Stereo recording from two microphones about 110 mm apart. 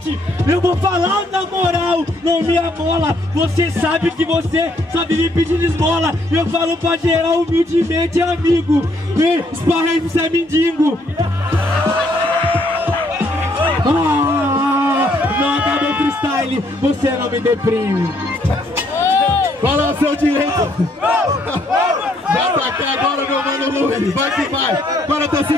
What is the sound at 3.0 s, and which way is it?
Speech, 25° right (ahead or behind).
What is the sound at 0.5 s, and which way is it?
Speech, 25° right (ahead or behind).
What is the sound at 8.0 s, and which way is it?
Speech, 30° right (ahead or behind).